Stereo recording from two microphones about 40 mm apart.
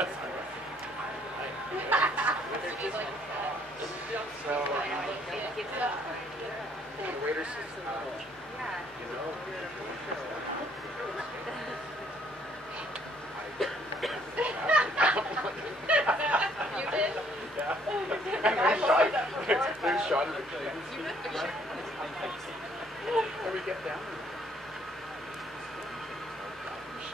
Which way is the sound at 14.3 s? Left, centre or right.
Right.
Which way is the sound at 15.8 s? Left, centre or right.
Right.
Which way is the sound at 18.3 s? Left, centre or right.
Right.